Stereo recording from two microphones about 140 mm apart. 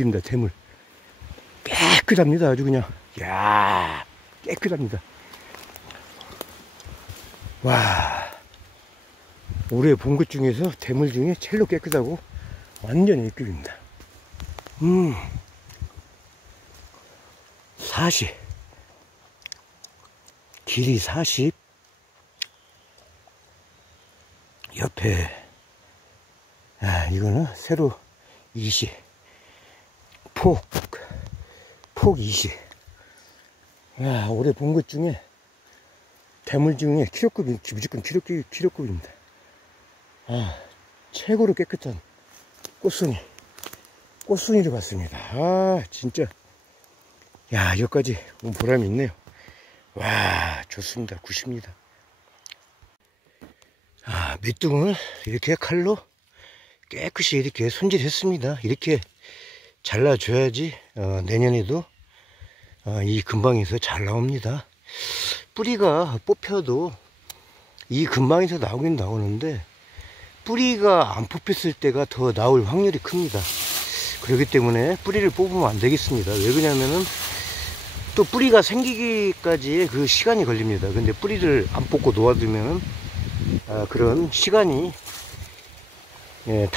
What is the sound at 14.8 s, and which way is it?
Speech, 15° left (ahead or behind).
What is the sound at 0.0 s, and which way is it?
Speech, 5° right (ahead or behind).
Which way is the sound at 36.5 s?
15° left (ahead or behind).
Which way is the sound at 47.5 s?
10° left (ahead or behind).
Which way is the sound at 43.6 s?
5° right (ahead or behind).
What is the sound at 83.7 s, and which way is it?
Speech, 20° left (ahead or behind).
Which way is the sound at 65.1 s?
10° left (ahead or behind).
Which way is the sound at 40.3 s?
35° left (ahead or behind).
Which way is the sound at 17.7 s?
15° left (ahead or behind).